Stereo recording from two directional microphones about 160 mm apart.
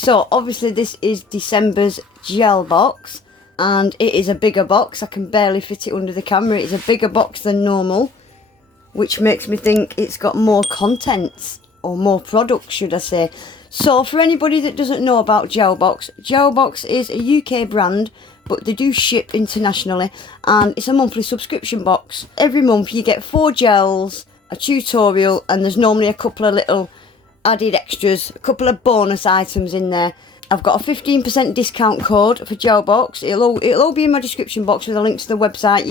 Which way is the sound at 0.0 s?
30° left (ahead or behind).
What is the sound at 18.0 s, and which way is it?
A woman's voice, 30° left (ahead or behind).